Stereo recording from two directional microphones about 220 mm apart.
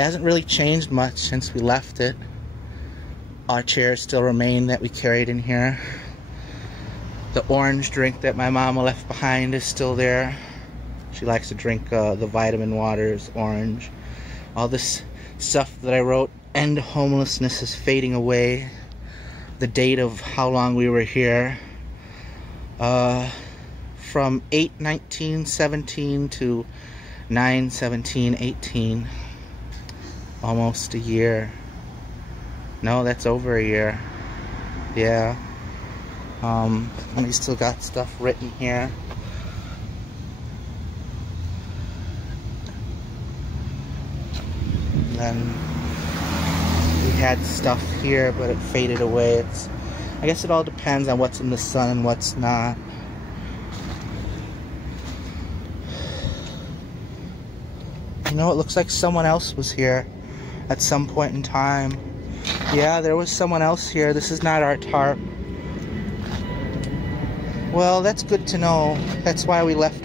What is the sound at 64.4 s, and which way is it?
Speech, 5° left (ahead or behind).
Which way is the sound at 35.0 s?
5° left (ahead or behind).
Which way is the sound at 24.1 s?
5° left (ahead or behind).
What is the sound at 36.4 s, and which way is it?
Speech, 10° left (ahead or behind).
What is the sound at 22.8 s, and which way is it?
Speech, 5° left (ahead or behind).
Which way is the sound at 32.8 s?
5° left (ahead or behind).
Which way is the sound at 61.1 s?
5° left (ahead or behind).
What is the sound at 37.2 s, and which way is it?
Speech, 20° left (ahead or behind).